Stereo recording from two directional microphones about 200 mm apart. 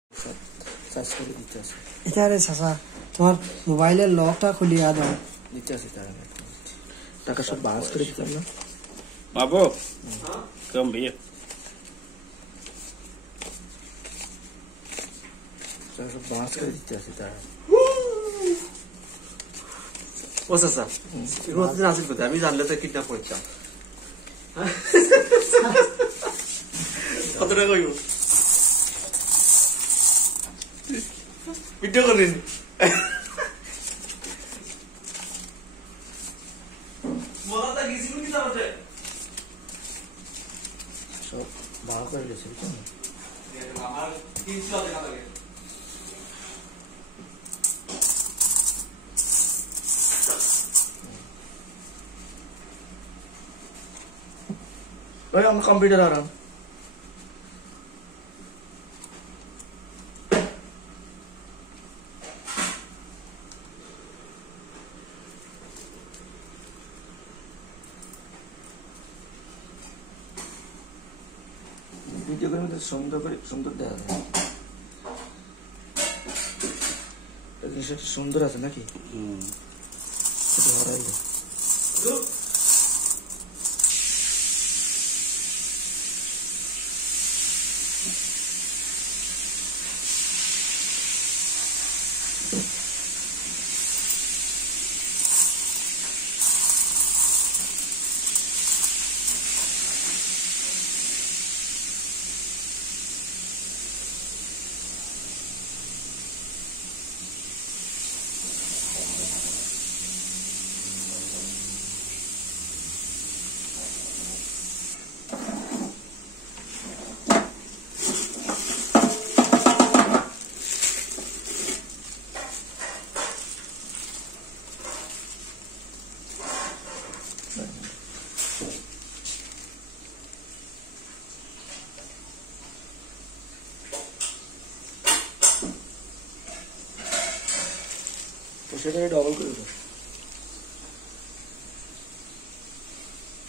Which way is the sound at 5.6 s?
55° left (ahead or behind).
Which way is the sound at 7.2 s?
60° left (ahead or behind).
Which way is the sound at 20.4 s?
10° right (ahead or behind).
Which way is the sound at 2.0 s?
30° right (ahead or behind).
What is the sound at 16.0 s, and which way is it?
Speech, 55° left (ahead or behind).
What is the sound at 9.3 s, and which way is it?
Speech, 5° left (ahead or behind).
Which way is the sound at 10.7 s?
5° left (ahead or behind).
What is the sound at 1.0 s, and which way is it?
Speech, 50° left (ahead or behind).